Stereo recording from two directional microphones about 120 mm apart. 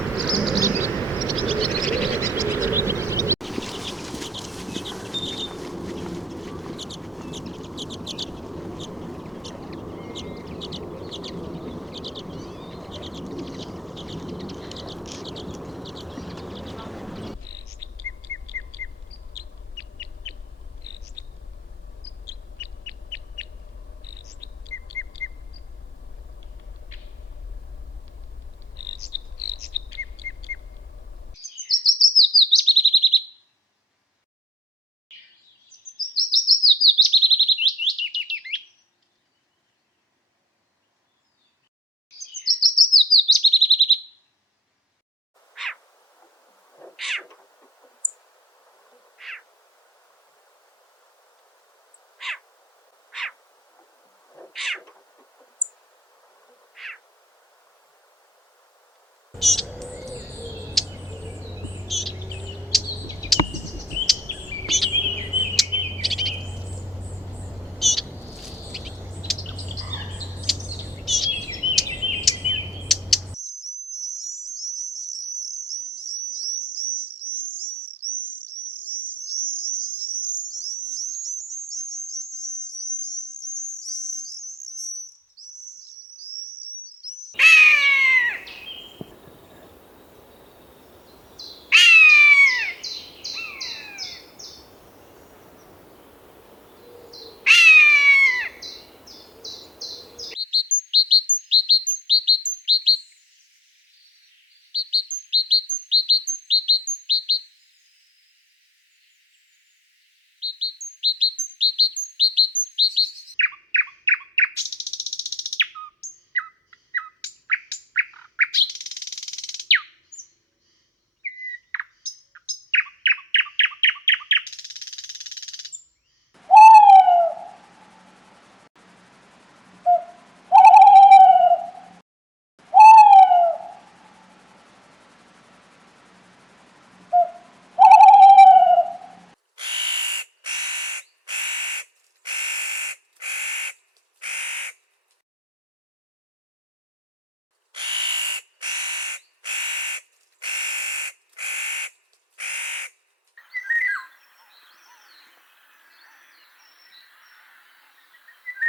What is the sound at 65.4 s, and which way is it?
Chirp, 5° right (ahead or behind).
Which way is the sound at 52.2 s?
Centre (ahead or behind).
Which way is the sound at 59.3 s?
Centre (ahead or behind).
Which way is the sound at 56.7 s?
Centre (ahead or behind).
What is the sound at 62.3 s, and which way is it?
Chirp, 5° left (ahead or behind).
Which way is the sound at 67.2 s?
5° right (ahead or behind).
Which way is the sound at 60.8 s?
20° right (ahead or behind).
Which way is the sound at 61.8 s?
Centre (ahead or behind).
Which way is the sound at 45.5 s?
Centre (ahead or behind).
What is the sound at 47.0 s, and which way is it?
Cat, centre (ahead or behind).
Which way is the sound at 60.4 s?
20° right (ahead or behind).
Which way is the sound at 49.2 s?
Centre (ahead or behind).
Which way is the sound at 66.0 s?
Centre (ahead or behind).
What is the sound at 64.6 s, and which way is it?
Bird vocalization, centre (ahead or behind).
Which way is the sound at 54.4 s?
Centre (ahead or behind).